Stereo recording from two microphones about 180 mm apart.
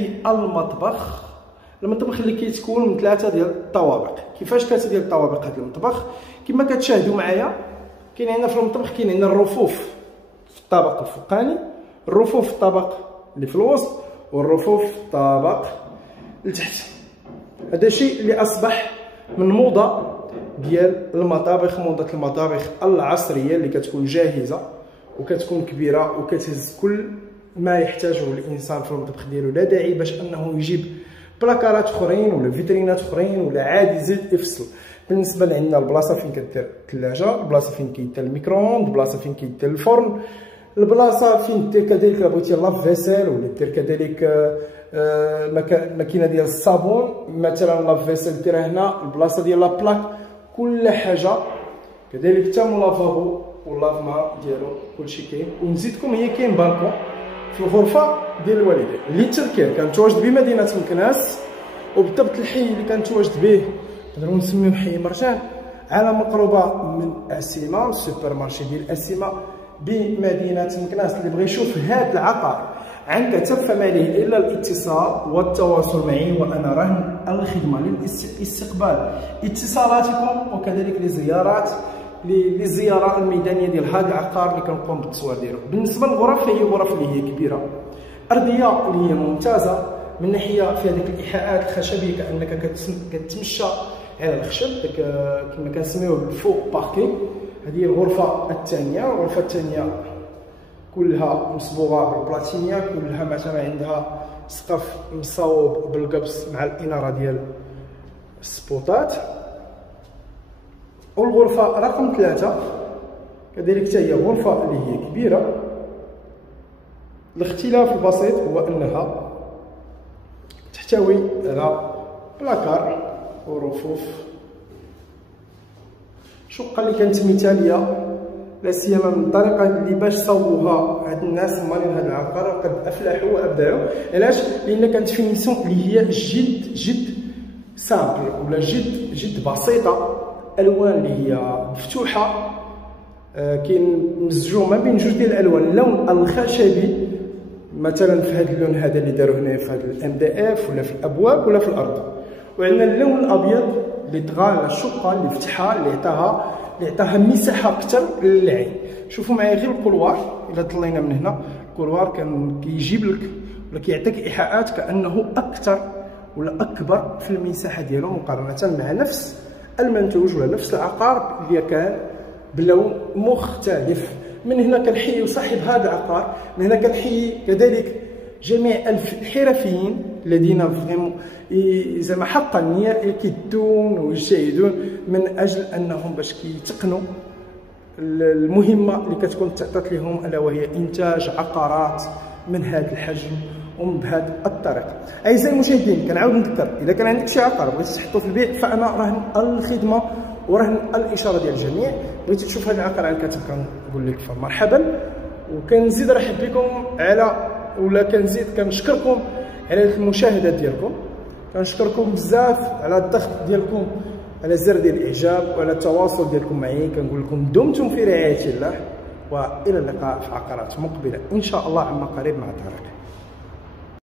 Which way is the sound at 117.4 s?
5° left (ahead or behind).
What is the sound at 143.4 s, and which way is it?
A man's voice, 5° left (ahead or behind).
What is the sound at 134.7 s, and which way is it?
A woman's voice, 10° left (ahead or behind).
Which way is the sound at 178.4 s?
10° left (ahead or behind).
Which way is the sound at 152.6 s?
10° left (ahead or behind).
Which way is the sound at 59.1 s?
5° left (ahead or behind).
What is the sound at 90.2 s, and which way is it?
A man's voice, 10° left (ahead or behind).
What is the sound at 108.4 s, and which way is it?
A man's voice, 10° left (ahead or behind).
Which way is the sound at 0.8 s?
10° left (ahead or behind).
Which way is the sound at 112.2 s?
10° left (ahead or behind).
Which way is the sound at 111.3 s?
15° left (ahead or behind).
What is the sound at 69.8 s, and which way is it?
A man's voice, 15° left (ahead or behind).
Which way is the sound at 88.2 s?
10° left (ahead or behind).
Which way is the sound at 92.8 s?
5° left (ahead or behind).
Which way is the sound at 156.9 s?
10° left (ahead or behind).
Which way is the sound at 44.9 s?
15° left (ahead or behind).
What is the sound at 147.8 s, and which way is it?
A man's voice, 10° left (ahead or behind).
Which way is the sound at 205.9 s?
10° left (ahead or behind).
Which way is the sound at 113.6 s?
10° left (ahead or behind).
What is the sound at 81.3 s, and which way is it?
A man's voice, 10° left (ahead or behind).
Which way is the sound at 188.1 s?
10° left (ahead or behind).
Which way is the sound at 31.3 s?
5° left (ahead or behind).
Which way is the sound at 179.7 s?
5° left (ahead or behind).